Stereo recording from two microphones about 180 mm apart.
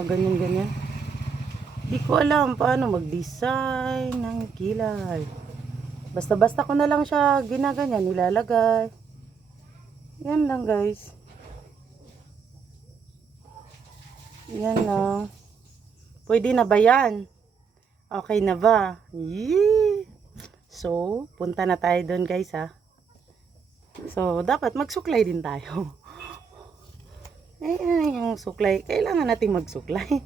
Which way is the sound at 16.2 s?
5° left (ahead or behind).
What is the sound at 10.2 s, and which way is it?
Speech, 10° left (ahead or behind).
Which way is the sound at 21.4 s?
5° left (ahead or behind).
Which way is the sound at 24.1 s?
10° left (ahead or behind).